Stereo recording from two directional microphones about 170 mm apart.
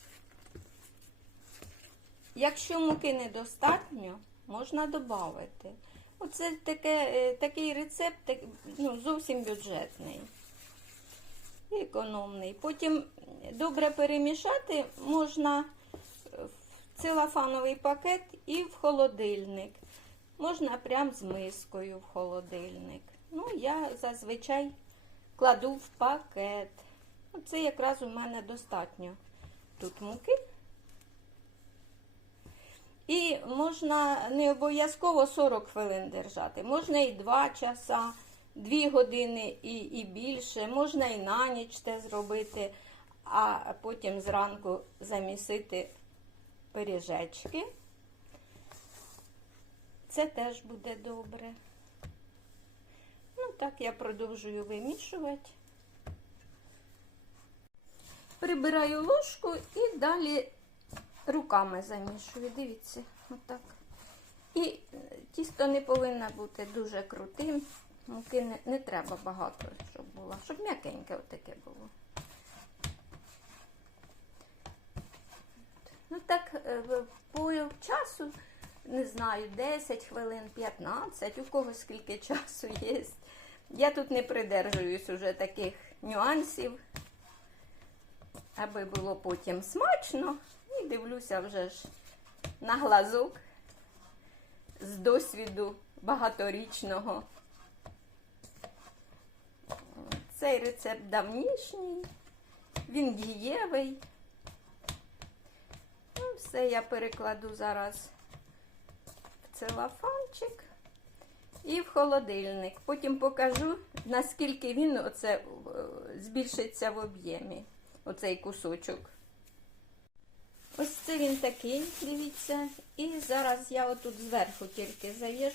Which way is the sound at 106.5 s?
20° left (ahead or behind).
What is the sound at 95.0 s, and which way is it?
Speech, 15° left (ahead or behind).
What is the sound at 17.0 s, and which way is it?
Speech, 35° right (ahead or behind).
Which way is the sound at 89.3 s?
15° left (ahead or behind).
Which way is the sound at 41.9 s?
30° right (ahead or behind).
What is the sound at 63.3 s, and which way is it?
A woman's voice, 25° left (ahead or behind).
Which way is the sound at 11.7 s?
35° right (ahead or behind).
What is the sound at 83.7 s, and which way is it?
Speech, 20° left (ahead or behind).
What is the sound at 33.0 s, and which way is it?
Speech, 35° right (ahead or behind).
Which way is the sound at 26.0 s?
30° right (ahead or behind).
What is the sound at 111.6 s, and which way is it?
Speech, 20° left (ahead or behind).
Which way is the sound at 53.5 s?
30° right (ahead or behind).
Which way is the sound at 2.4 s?
35° right (ahead or behind).